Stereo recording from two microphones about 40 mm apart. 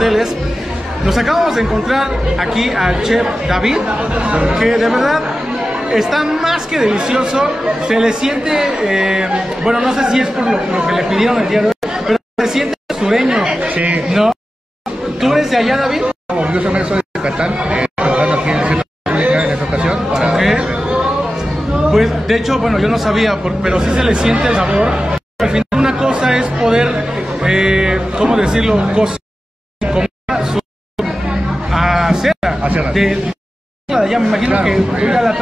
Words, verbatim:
Nos acabamos de encontrar aquí al chef David, que de verdad está más que delicioso. Se le siente, eh, bueno, no sé si es por lo, lo que le pidieron el día de hoy, pero se siente sureño. Sí. ¿No? ¿Tú eres de allá, David? No, yo también soy de Yucatán, eh, trabajando aquí en el centro pública en esta ocasión. Para okay. Pues de hecho, bueno, yo no sabía, pero sí se le siente el sabor. Al final una cosa es poder, eh, ¿cómo decirlo? Cocinar, comer, hacerla, hacerla. De, de allá, me imagino claro, que tú ya la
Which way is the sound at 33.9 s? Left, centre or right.
Centre.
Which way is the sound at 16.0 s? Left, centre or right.
Right.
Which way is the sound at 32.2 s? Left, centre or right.
Centre.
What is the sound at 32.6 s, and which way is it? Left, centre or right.
Speech, right.